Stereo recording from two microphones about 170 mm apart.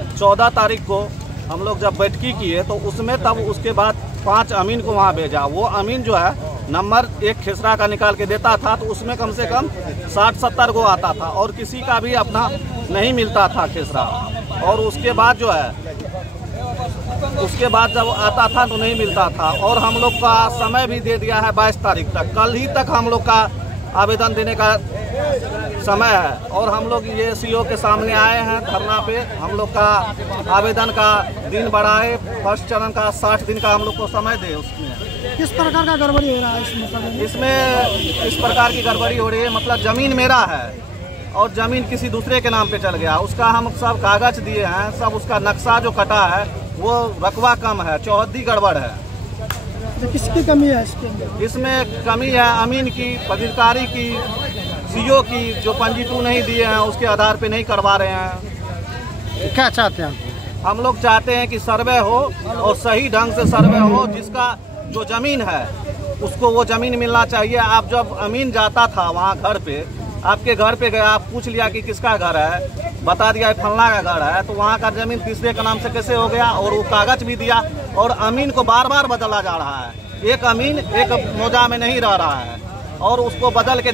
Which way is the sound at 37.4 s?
5° right (ahead or behind).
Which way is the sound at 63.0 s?
10° right (ahead or behind).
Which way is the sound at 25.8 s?
10° right (ahead or behind).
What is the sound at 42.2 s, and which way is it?
Speech, 10° right (ahead or behind).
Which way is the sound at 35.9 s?
45° left (ahead or behind).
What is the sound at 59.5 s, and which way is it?
Speech, 5° right (ahead or behind).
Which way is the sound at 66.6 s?
10° right (ahead or behind).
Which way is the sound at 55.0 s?
5° right (ahead or behind).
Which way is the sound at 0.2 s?
10° right (ahead or behind).